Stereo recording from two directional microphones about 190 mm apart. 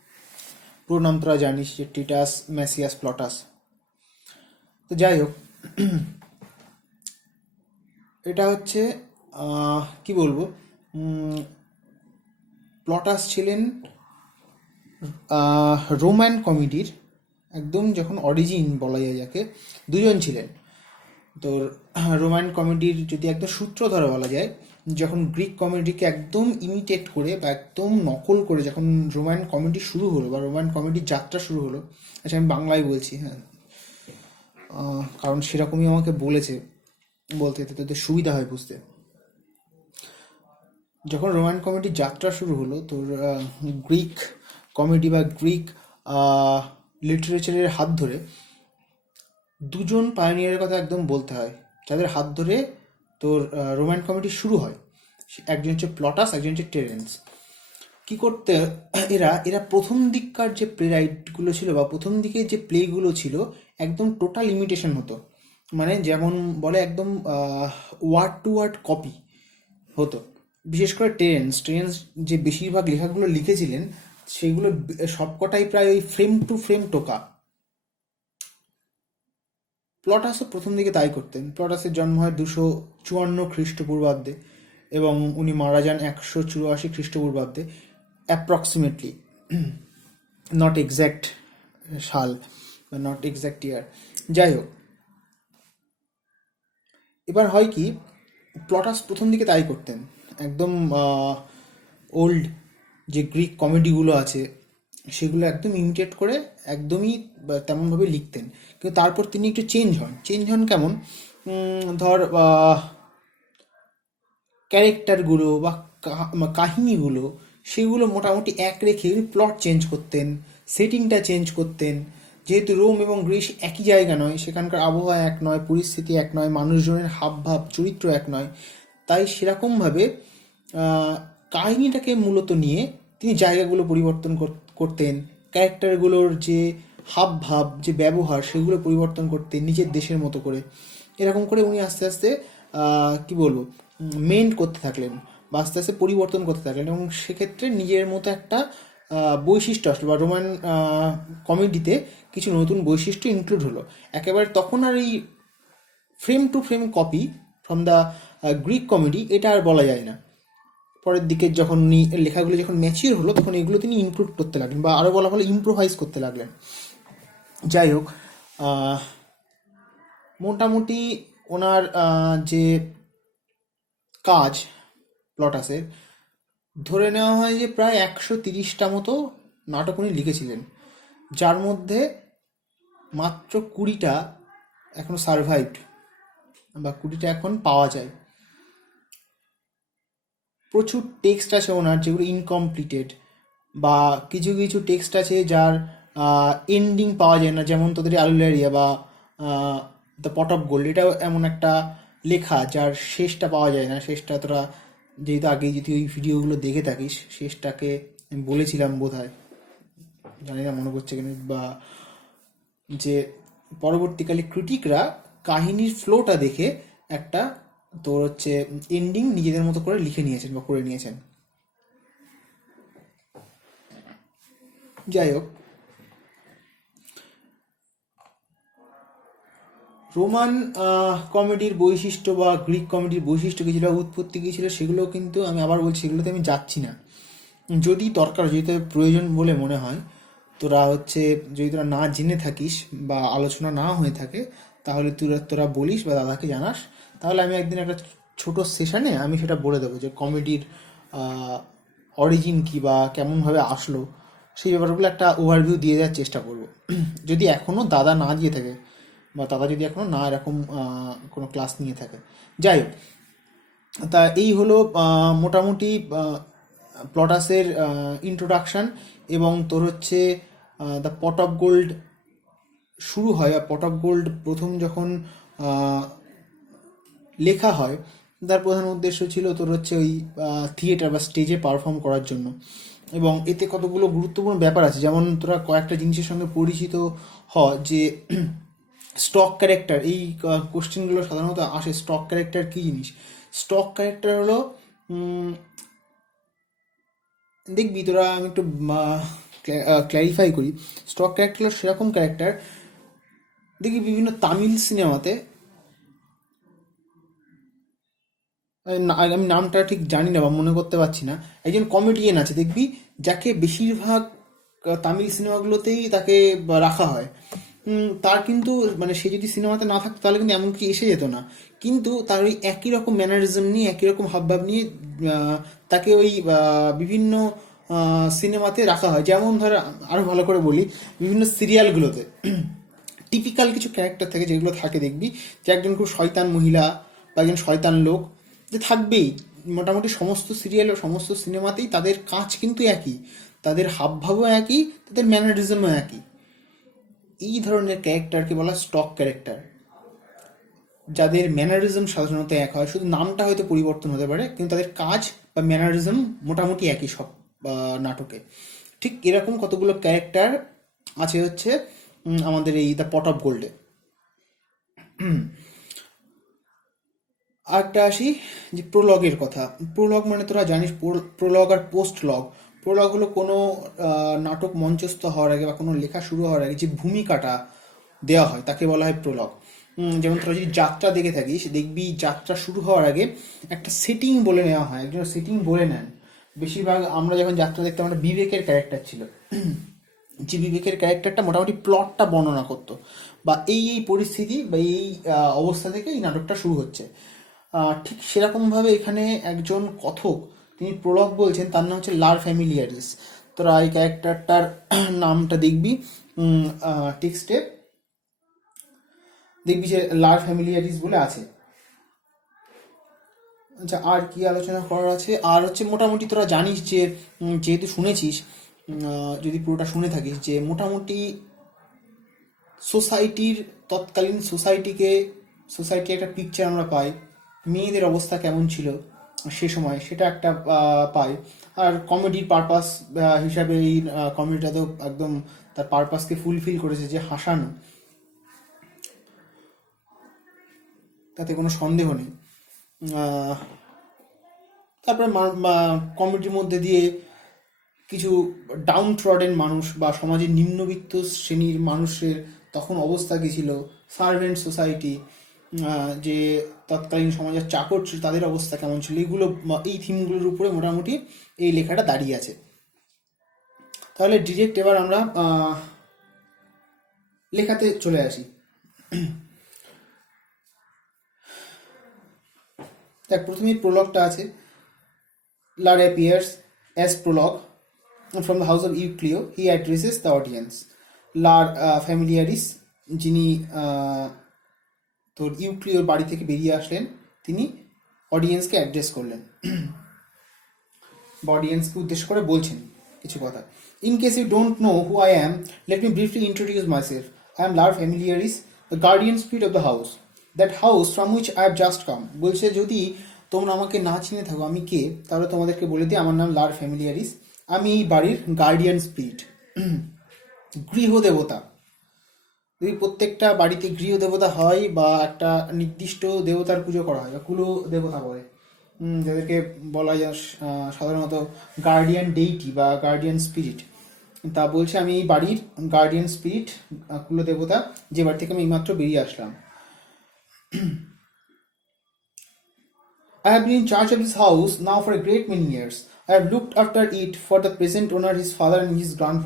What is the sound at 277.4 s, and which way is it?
Speech, 30° right (ahead or behind).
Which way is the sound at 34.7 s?
30° right (ahead or behind).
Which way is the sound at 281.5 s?
30° right (ahead or behind).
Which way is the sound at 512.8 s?
40° right (ahead or behind).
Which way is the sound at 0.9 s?
25° right (ahead or behind).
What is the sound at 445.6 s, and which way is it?
Speech, 40° right (ahead or behind).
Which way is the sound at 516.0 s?
35° right (ahead or behind).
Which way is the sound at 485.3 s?
40° right (ahead or behind).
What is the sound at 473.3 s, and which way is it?
Speech, 45° right (ahead or behind).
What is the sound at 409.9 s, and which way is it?
Speech, 45° right (ahead or behind).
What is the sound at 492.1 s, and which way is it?
Speech, 40° right (ahead or behind).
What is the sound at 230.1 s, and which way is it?
Speech, 30° right (ahead or behind).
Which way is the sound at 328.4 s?
35° right (ahead or behind).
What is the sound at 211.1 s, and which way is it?
Speech, 30° right (ahead or behind).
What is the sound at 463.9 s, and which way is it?
Speech, 40° right (ahead or behind).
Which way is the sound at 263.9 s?
25° right (ahead or behind).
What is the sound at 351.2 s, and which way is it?
Speech, 35° right (ahead or behind).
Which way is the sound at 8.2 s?
35° right (ahead or behind).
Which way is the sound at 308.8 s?
25° right (ahead or behind).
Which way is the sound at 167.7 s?
15° right (ahead or behind).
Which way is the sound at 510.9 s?
40° right (ahead or behind).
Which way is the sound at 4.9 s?
30° right (ahead or behind).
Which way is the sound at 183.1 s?
30° right (ahead or behind).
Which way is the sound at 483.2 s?
40° right (ahead or behind).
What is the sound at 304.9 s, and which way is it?
Speech, 35° right (ahead or behind).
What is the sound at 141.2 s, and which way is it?
Speech, 30° right (ahead or behind).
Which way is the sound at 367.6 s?
35° right (ahead or behind).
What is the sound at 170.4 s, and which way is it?
Speech, 25° right (ahead or behind).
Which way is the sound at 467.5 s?
45° right (ahead or behind).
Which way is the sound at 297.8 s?
35° right (ahead or behind).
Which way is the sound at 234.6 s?
30° right (ahead or behind).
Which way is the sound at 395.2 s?
30° right (ahead or behind).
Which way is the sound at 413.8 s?
40° right (ahead or behind).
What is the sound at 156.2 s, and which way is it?
Speech, 30° right (ahead or behind).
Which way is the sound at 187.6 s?
25° right (ahead or behind).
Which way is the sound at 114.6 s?
30° right (ahead or behind).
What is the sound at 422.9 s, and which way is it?
Speech, 35° right (ahead or behind).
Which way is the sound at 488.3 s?
45° right (ahead or behind).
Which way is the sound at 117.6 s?
30° right (ahead or behind).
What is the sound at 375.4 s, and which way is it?
Speech, 35° right (ahead or behind).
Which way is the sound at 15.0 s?
25° right (ahead or behind).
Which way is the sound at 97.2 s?
25° right (ahead or behind).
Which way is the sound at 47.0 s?
25° right (ahead or behind).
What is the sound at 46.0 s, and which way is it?
Speech, 20° right (ahead or behind).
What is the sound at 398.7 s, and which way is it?
Speech, 35° right (ahead or behind).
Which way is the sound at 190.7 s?
30° right (ahead or behind).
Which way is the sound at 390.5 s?
30° right (ahead or behind).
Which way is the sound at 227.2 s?
30° right (ahead or behind).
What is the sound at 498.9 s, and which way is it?
Speech, 40° right (ahead or behind).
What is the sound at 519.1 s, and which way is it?
Speech, 40° right (ahead or behind).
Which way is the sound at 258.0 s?
25° right (ahead or behind).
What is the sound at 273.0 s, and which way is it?
Speech, 30° right (ahead or behind).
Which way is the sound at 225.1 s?
35° right (ahead or behind).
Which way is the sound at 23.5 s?
30° right (ahead or behind).